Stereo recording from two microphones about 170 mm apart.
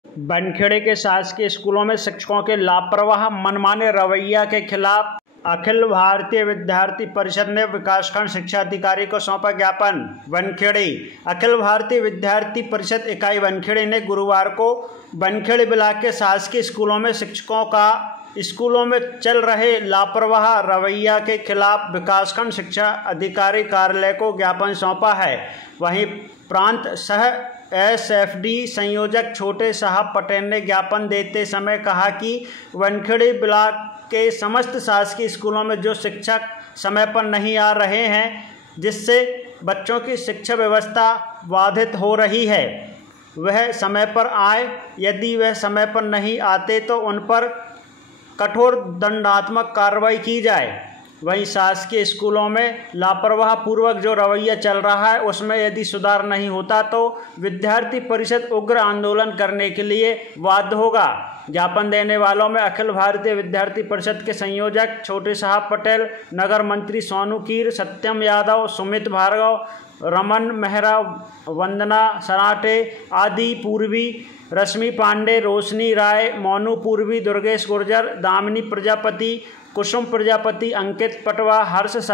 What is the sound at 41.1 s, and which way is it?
A man's voice, 20° left (ahead or behind).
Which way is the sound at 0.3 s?
30° left (ahead or behind).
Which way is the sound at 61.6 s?
20° left (ahead or behind).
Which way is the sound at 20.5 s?
25° left (ahead or behind).